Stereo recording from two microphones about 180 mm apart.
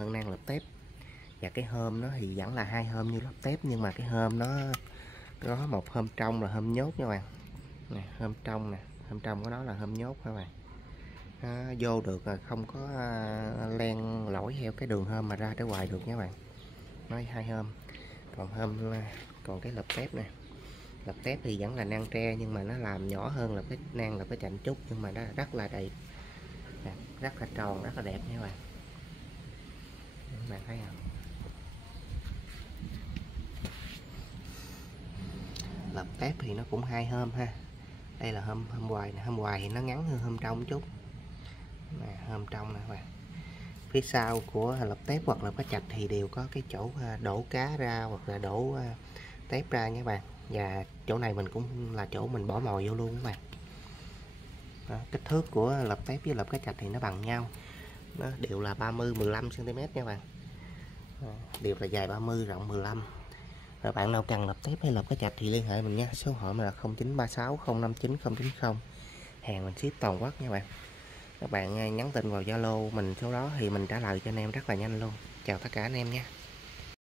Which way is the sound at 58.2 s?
5° left (ahead or behind).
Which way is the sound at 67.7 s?
20° left (ahead or behind).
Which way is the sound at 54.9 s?
Centre (ahead or behind).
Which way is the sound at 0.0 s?
5° left (ahead or behind).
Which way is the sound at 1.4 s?
10° left (ahead or behind).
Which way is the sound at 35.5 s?
Centre (ahead or behind).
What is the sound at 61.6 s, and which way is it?
Speech, 10° left (ahead or behind).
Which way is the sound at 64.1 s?
25° left (ahead or behind).